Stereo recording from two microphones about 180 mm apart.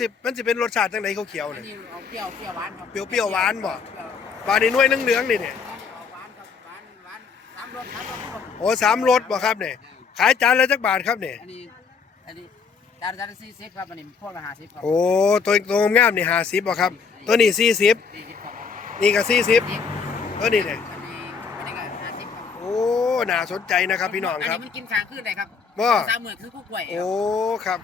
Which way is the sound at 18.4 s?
50° right (ahead or behind).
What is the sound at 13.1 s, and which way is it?
Speech, 20° left (ahead or behind).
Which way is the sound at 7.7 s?
65° right (ahead or behind).